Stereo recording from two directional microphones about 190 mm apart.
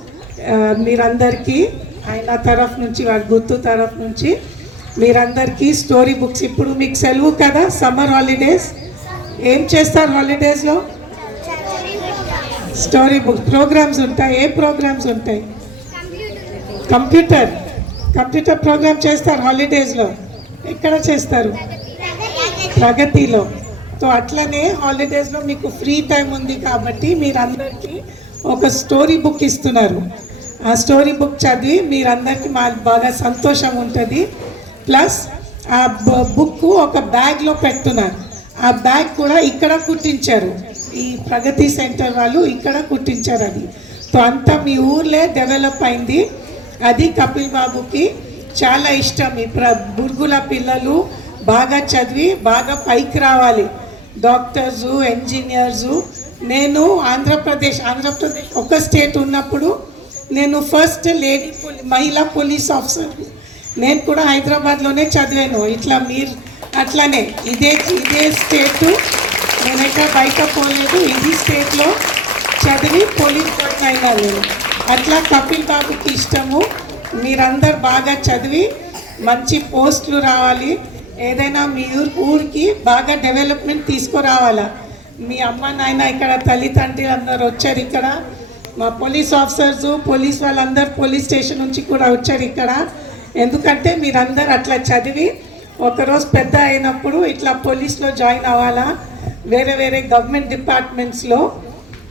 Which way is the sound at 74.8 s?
40° right (ahead or behind).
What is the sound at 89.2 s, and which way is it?
A woman's voice, 40° right (ahead or behind).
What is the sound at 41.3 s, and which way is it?
A woman's voice, 35° right (ahead or behind).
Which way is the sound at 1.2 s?
70° right (ahead or behind).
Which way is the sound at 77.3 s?
35° right (ahead or behind).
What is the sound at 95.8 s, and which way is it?
A woman's voice, 35° right (ahead or behind).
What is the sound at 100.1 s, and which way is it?
A woman's voice, 35° right (ahead or behind).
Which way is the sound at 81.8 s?
35° right (ahead or behind).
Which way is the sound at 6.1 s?
35° right (ahead or behind).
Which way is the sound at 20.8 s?
35° right (ahead or behind).